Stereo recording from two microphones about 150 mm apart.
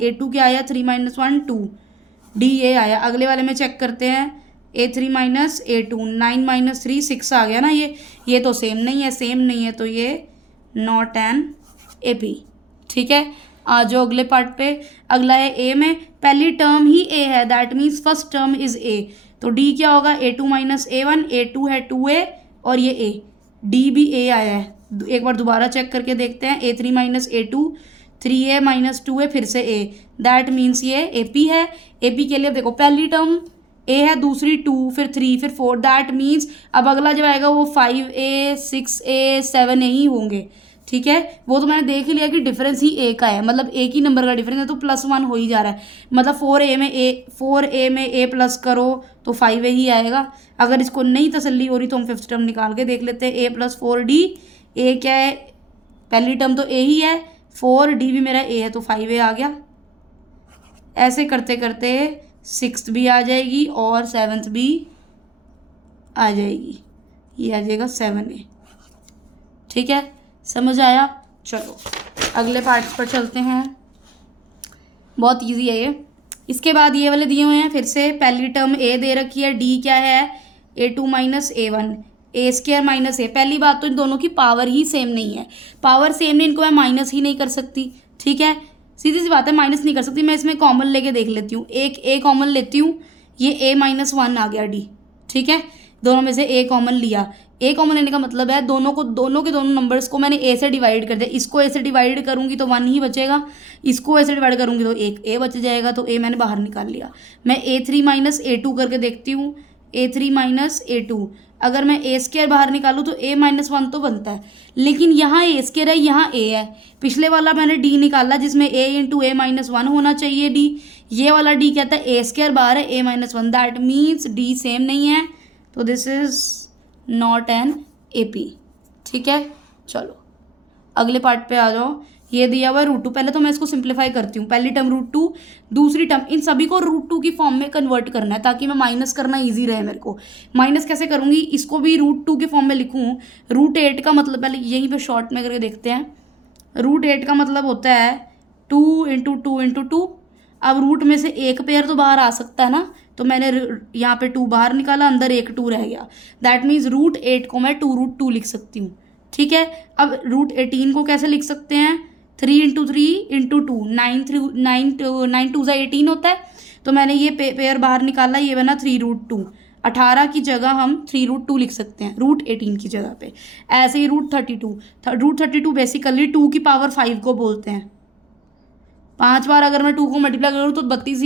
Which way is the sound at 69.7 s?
40° right (ahead or behind).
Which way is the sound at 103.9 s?
55° right (ahead or behind).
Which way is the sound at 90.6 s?
50° right (ahead or behind).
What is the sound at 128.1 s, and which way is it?
A woman's voice, 25° right (ahead or behind).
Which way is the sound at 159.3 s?
50° right (ahead or behind).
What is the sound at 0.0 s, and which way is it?
A woman's voice, 50° right (ahead or behind).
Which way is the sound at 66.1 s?
45° right (ahead or behind).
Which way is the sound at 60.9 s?
45° right (ahead or behind).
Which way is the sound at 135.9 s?
45° right (ahead or behind).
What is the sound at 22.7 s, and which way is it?
A woman's voice, 45° right (ahead or behind).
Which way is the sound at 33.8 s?
40° right (ahead or behind).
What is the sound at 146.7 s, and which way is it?
A woman's voice, 55° right (ahead or behind).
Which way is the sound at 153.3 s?
50° right (ahead or behind).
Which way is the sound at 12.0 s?
35° right (ahead or behind).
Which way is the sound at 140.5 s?
40° right (ahead or behind).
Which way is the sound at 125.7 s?
55° right (ahead or behind).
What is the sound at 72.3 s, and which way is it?
A woman's voice, 25° right (ahead or behind).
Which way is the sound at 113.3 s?
45° right (ahead or behind).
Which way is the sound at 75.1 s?
30° right (ahead or behind).